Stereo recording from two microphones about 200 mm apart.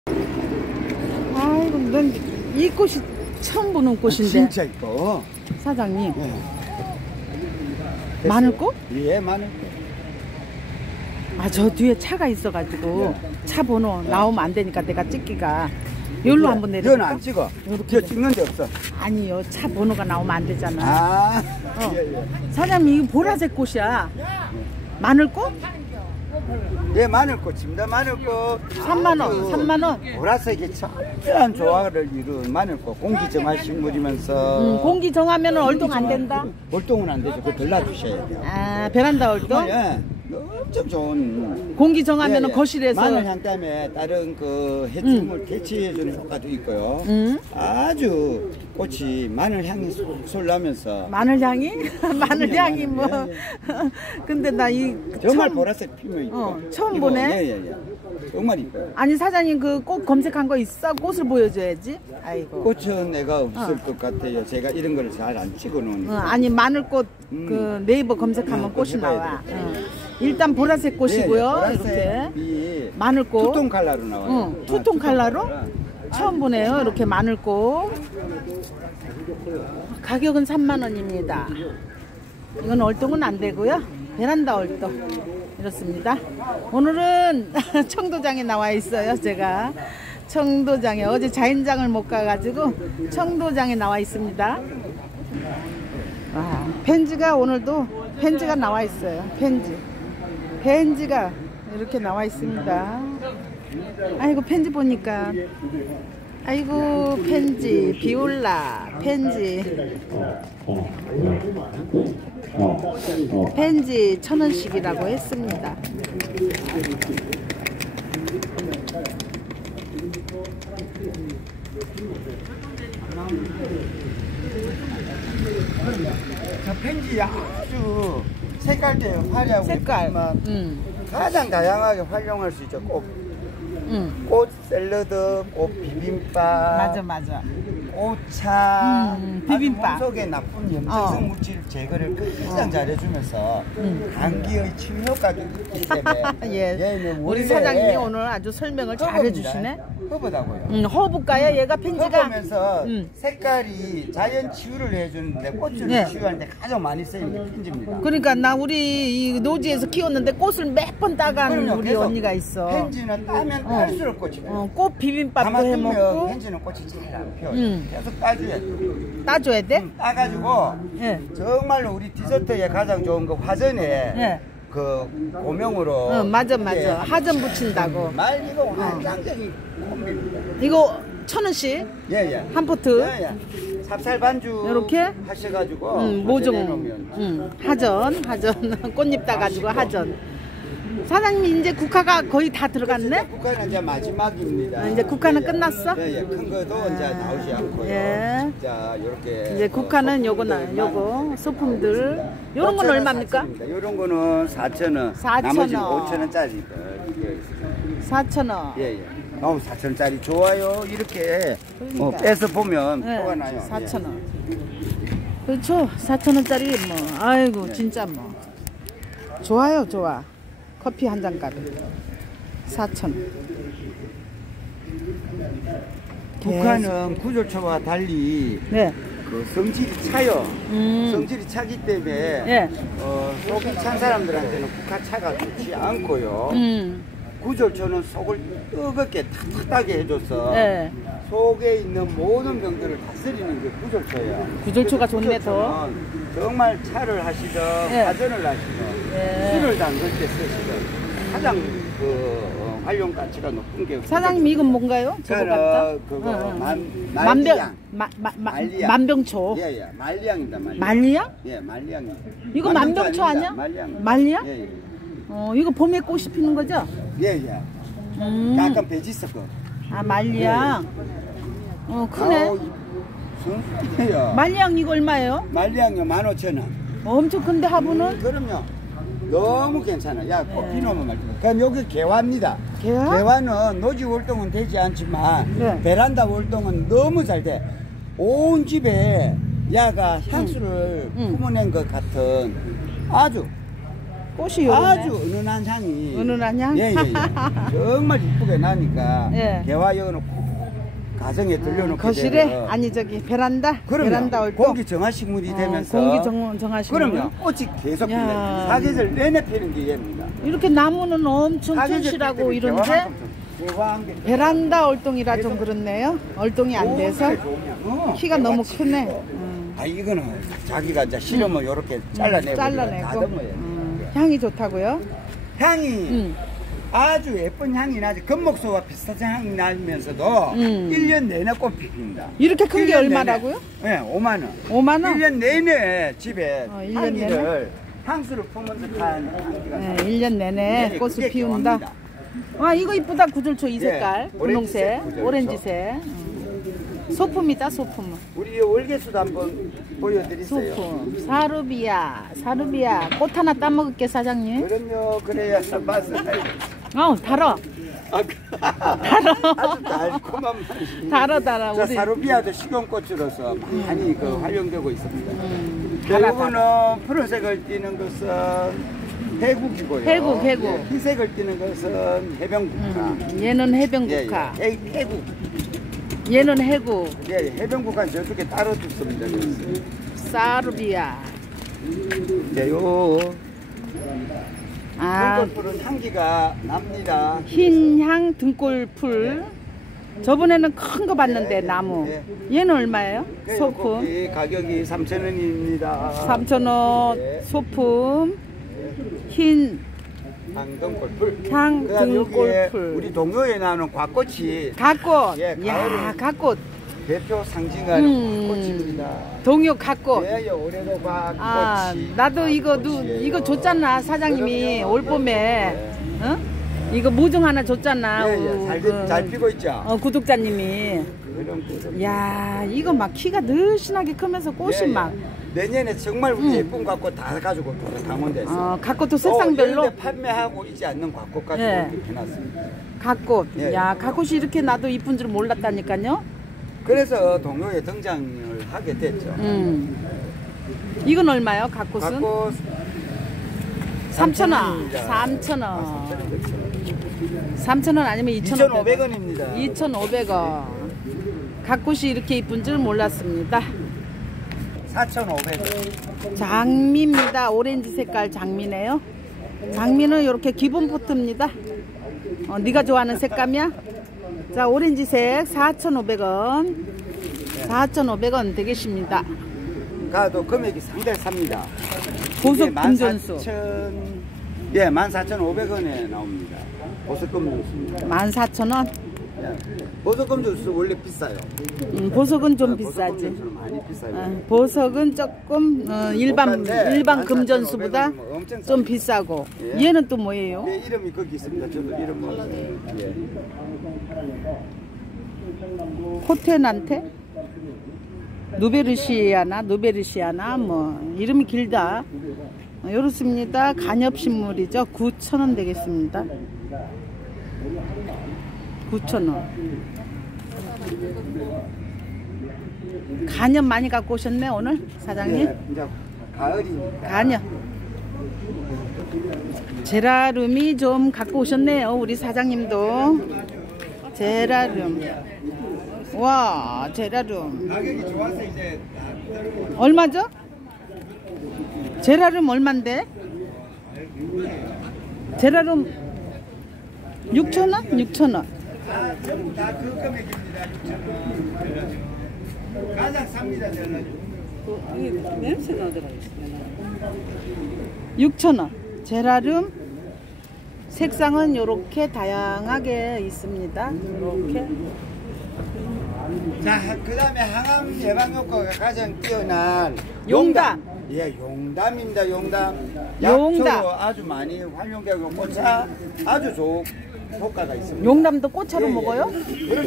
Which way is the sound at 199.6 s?
5° left (ahead or behind).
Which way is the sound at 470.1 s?
10° left (ahead or behind).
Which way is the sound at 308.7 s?
15° left (ahead or behind).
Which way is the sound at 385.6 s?
20° left (ahead or behind).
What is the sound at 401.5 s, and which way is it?
Speech, 10° left (ahead or behind).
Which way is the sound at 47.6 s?
40° left (ahead or behind).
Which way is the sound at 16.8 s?
15° left (ahead or behind).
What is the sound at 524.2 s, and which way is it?
Speech, centre (ahead or behind).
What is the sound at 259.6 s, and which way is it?
A man's voice, 25° left (ahead or behind).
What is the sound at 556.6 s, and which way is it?
Speech, 40° left (ahead or behind).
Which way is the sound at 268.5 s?
40° left (ahead or behind).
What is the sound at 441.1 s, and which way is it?
Speech, centre (ahead or behind).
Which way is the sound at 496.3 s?
5° left (ahead or behind).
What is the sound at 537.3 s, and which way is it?
Speech, 5° left (ahead or behind).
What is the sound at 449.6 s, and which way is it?
Speech, 5° right (ahead or behind).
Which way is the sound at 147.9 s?
5° left (ahead or behind).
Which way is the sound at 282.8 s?
Centre (ahead or behind).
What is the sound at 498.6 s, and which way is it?
Speech, 5° left (ahead or behind).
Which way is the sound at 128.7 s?
25° left (ahead or behind).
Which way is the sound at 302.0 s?
5° left (ahead or behind).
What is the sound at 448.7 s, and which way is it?
Speech, 40° left (ahead or behind).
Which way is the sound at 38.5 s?
Centre (ahead or behind).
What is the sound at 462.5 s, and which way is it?
Speech, 5° left (ahead or behind).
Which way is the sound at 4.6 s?
20° left (ahead or behind).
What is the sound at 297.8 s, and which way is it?
Speech, 25° left (ahead or behind).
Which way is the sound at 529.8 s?
5° left (ahead or behind).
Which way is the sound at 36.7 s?
30° left (ahead or behind).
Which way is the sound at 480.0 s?
25° left (ahead or behind).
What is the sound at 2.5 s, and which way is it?
Speech, 10° right (ahead or behind).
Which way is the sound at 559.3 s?
30° left (ahead or behind).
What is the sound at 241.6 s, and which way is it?
A man's voice, 20° left (ahead or behind).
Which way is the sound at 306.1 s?
10° right (ahead or behind).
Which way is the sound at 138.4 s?
20° left (ahead or behind).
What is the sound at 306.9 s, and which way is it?
Speech, 5° left (ahead or behind).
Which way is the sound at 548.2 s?
5° left (ahead or behind).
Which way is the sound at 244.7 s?
10° left (ahead or behind).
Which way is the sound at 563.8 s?
30° left (ahead or behind).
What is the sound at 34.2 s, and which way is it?
Speech, 20° left (ahead or behind).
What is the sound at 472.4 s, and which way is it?
Speech, 10° left (ahead or behind).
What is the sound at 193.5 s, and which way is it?
Speech, 30° left (ahead or behind).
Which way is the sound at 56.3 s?
5° left (ahead or behind).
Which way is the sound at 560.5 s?
5° left (ahead or behind).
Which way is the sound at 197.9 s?
5° left (ahead or behind).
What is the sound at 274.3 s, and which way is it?
Speech, 10° left (ahead or behind).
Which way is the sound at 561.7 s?
30° left (ahead or behind).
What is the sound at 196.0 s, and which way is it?
Speech, 35° left (ahead or behind).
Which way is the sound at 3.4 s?
20° right (ahead or behind).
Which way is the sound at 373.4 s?
Centre (ahead or behind).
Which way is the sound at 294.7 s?
30° left (ahead or behind).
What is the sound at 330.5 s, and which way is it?
A woman's voice, 5° right (ahead or behind).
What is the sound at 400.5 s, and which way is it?
Speech, 30° left (ahead or behind).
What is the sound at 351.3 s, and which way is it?
Speech, centre (ahead or behind).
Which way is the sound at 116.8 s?
60° right (ahead or behind).